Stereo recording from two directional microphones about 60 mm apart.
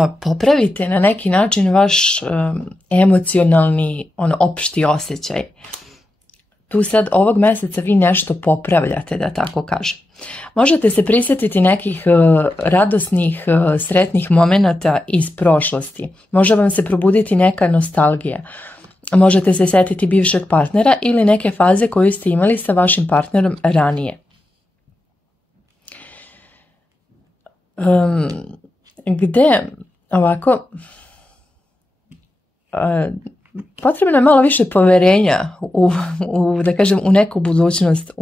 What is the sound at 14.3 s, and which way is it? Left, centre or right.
Speech, centre.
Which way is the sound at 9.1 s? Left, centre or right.
Centre.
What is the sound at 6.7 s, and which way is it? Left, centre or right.
Speech, left.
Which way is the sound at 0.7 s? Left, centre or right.
Left.